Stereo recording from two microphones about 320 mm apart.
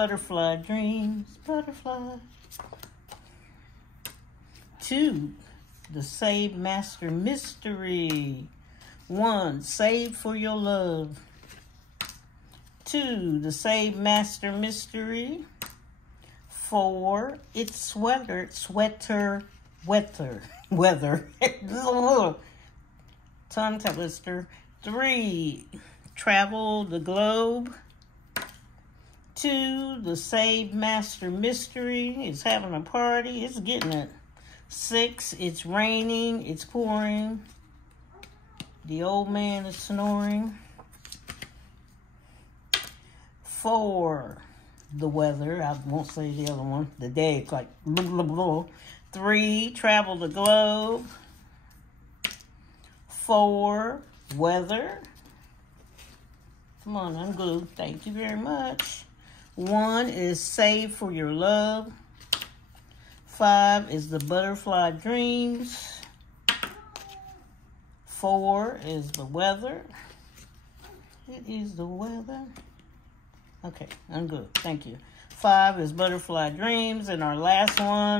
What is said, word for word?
Butterfly Dreams, Butterfly. Two, the Save Master Mystery. One, Save for Your Love. Two, the Save Master Mystery. Four, It's Sweater, Sweater, Weather, Weather. Tongue twister. Three, Travel the Globe. Two, the Save Master Mystery. It's having a party. It's getting it. Six, It's Raining. It's pouring. The old man is snoring. Four, the weather. I won't say the other one. The day, it's like blah, blah, blah. Three, Travel the Globe. Four, weather. Come on, unglue. Thank you very much. One is Save for Your Love. Five is the Butterfly Dreams. Four is the weather. It is the weather. Okay, I'm good. Thank you. Five is Butterfly Dreams. And our last one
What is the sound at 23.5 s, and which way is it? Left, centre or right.
Speech, centre.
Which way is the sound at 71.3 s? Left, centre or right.
Centre.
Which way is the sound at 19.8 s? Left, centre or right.
Centre.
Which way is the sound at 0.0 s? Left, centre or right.
Centre.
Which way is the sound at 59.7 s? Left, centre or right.
Centre.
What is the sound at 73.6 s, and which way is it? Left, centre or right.
Speech, centre.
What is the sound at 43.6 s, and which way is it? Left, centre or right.
Speech, centre.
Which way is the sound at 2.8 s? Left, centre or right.
Left.